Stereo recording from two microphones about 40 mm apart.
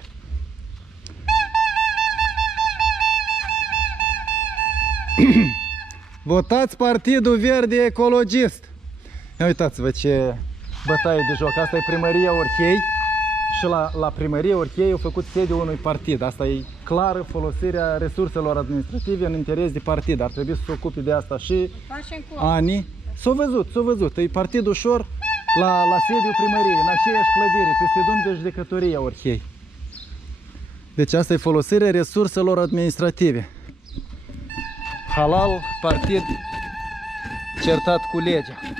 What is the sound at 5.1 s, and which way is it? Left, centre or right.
Speech, left.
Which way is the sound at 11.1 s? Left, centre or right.
Left.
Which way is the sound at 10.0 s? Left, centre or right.
Left.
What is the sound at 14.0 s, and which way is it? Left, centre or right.
Speech, left.